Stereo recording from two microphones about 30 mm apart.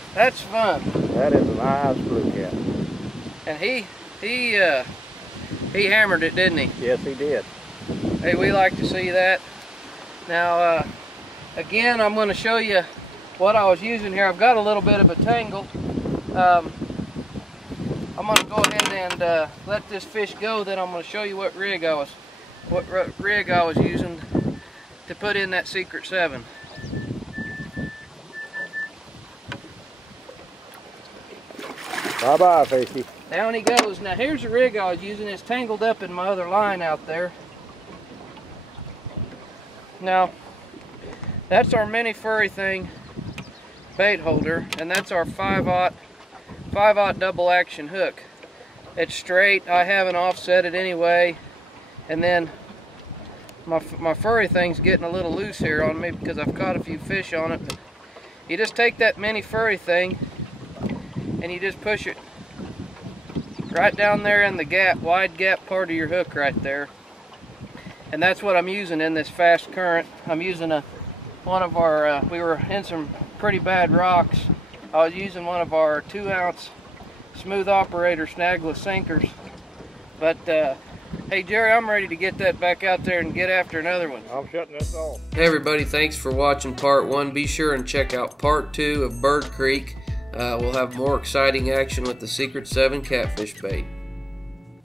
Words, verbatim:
That's fun. That is a nice blue cat. And he, he, uh, he hammered it, didn't he? Yes, he did. Hey, we like to see that. Now, uh, again, I'm going to show you what I was using here. I've got a little bit of a tangle. Um, I'm going to go ahead and uh, let this fish go. Then I'm going to show you what rig I was, what rig I was using to put in that Secret seven. Bye bye, fishy. Down he goes. Now here's the rig I was using. It's tangled up in my other line out there. Now that's our mini furry thing bait holder, and that's our five aught five aught double action hook. It's straight. I haven't offset it anyway, and then my my furry thing's getting a little loose here on me because I've caught a few fish on it. But you just take that mini furry thing and you just push it right down there in the gap, wide gap part of your hook right there. And that's what I'm using in this fast current. I'm using a one of our, uh, we were in some pretty bad rocks. I was using one of our two ounce smooth operator snagless sinkers. But uh, hey Jerry, I'm ready to get that back out there and get after another one. I'm shutting this off. Hey everybody, thanks for watching part one. Be sure and check out part two of Bird Creek. Uh, we'll have more exciting action with the Secret seven catfish bait.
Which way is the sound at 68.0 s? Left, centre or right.
Left.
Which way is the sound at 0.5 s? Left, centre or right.
Centre.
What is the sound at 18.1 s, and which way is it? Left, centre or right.
Speech, centre.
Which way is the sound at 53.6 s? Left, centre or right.
Centre.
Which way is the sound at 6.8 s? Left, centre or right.
Centre.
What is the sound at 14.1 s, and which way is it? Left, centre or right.
Speech, left.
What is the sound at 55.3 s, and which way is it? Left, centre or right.
Speech, centre.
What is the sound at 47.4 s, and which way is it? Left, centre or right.
Speech, centre.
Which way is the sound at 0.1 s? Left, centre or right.
Left.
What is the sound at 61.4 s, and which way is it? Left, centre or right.
Speech, centre.